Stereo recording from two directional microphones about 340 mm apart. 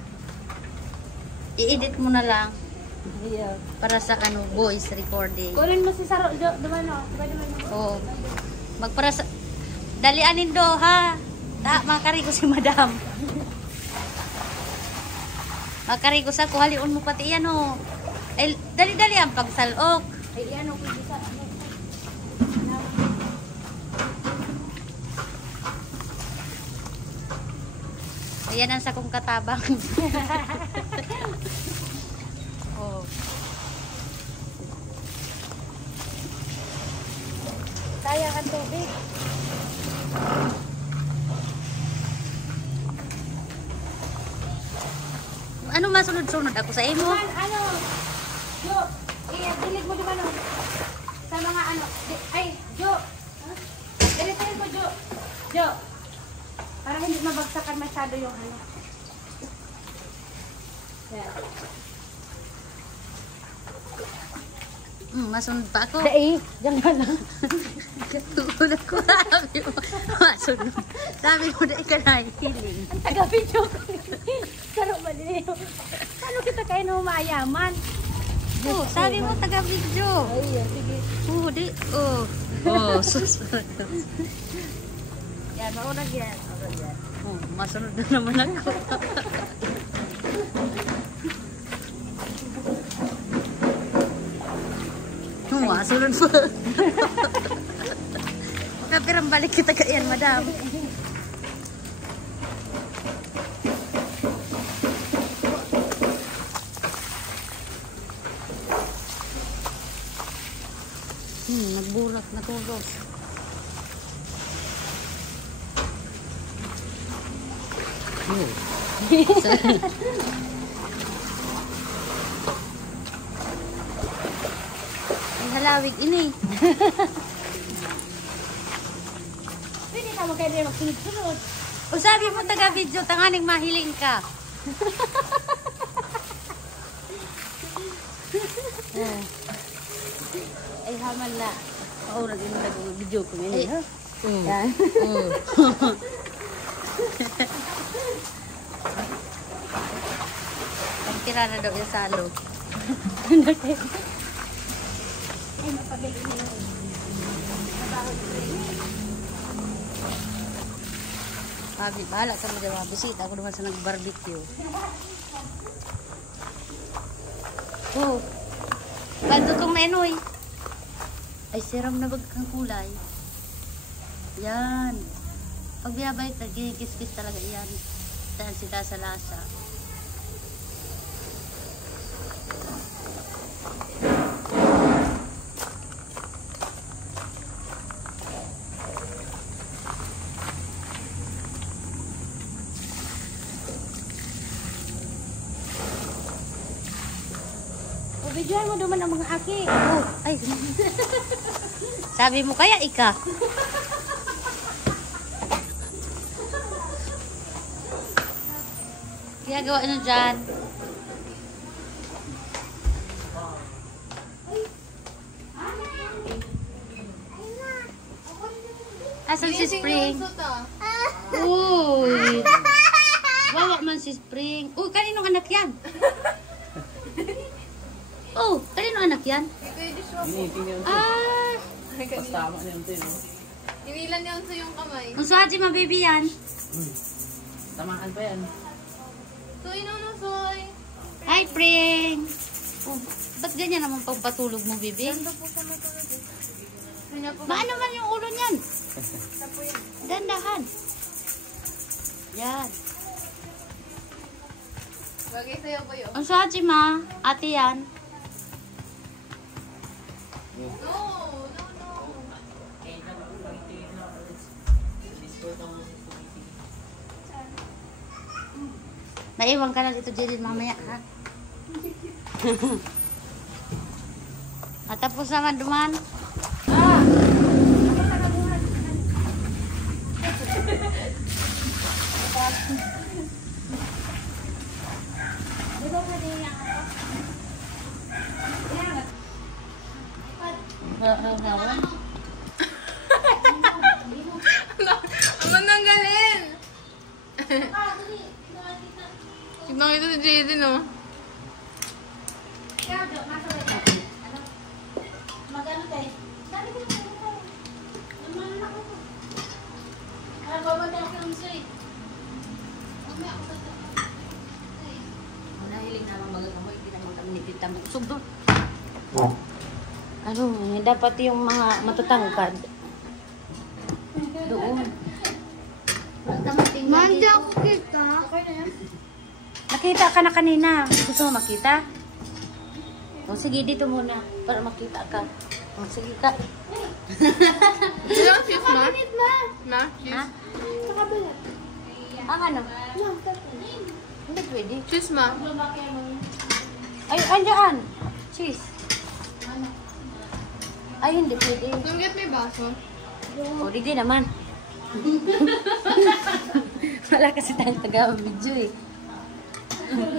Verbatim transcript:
I-edit mo na lang. Yeah. Para sa ano, voice recording. Kunin mo si Saro, duman o. Oo. Magpara sa... Dalianin do, ha? Ta, makarigo si madam. Makarigo sa ko, haliun mo pati yan, o. Ay, dali-dali ang pagsalok. Ay, yan o, pwede sa... Ayan ang sakong katabang. Oh. Sayang ang tubig. Ano masunod-sunod ako sa imo? Ano? Jo, i-delete mo diba no? Sa mga ano? Ay, Jo. Delete mo, Jo. Jo. Para hindi mabagsakan masyado yung ano. Yeah. Mm, masunod pa ako. Dai, jangan lang. Katulad ko. Sabi mo, masunod. Sabi mo na ika na hiling. Ang taga-video ko. Saro ba din yun? Paano kita kayo na umayaman? Oh, sabi mo taga-video. Ay, sige. Oh, di. Oh. Oh, susunod. Yan, maunag yan. Oh, masunod na naman ako. Oh, masunod po. Kapirang balik kita kayan, madam. Hmm, nagbulak na tulog. Ang halawig ini. Pwede ka mo kayo magsunod-sunod. O sabi mo taga-video, tanganing mahiling ka. Ay haman na. Oo, naging nag-video ko ngayon. Ha? Yan. Tira na daw yung salo. Ay, mapagaling na yun. Sabi, bahala ka mo diba? Bisita ako naman sa nag-barbecue. Oh, ganto itong menoy. Ay, seram na bagkang kulay. Yan. Pag biyabay, ginikis-kis talaga yan. Dahil sila sa lasa. Bidyoan mo naman ang mga aki. Oh, ay. Sabi mo kaya ika. Ginagawa ano dyan? Asan si Spring? Uy. Bawa man si Spring. Uy, kaninong anak yan? Oh, kanino anak yan? Ah! Pastama niya ito yun. Inilan niya ito yung kamay. Ang suhaji mga baby yan. Tamaan pa yan. Soy, no, no, soy. Hi, Pring. Oh, ba't ganyan naman pagpatulog mo, baby? Ganda po sa matulog. Maano man yung ulo niyan? Dandahan. Yan. Bagay sa'yo po yun. Ang suhaji ma, ate yan. No, no, no. Naiwan ka na dito, Jeline, mamaya, ha? At tapos naman duman. Ah! Ang nanggalin. Tignan ito si Jaden, no? Magano tayo? Dali ko na tayo. Naman ako ito. Ay, babanda ako ng soy. Mamaya ako tayo. Nahiling naman mag-amoy. Pinag-magkaminitin mo. Subdo. Ano, dapat yung mga matatangkad. Doon. Manda ako kita. Okay na yan. Nakita ka na kanina. Gusto mo makita? O sige, dito muna. Para makita ka. O sige ka. Ilang kiss, ma? Ma, kiss. Ha? Nakabalat. Ang ano? Hindi pwede. Kiss, ma. Ay, andyan. Cheese. Ay, hindi pwede. Tunggit may baso. O, di din naman. Wala kasi tayong taga-video eh.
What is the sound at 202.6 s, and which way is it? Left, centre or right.
Sheep, centre.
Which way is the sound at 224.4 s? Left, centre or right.
Centre.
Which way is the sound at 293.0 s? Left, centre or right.
Left.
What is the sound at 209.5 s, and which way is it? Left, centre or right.
Child singing, centre.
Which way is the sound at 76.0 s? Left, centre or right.
Centre.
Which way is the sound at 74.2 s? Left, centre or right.
Centre.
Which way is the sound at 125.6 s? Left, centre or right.
Centre.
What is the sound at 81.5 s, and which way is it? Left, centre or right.
Speech, centre.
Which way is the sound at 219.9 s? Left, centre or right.
Centre.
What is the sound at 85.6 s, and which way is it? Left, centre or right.
Speech, centre.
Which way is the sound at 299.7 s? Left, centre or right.
Left.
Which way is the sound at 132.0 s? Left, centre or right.
Centre.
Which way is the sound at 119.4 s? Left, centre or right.
Centre.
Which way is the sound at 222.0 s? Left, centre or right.
Centre.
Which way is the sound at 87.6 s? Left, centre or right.
Centre.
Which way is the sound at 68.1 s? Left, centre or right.
Centre.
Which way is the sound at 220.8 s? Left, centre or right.
Centre.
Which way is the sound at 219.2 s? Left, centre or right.
Centre.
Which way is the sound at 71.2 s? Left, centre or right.
Centre.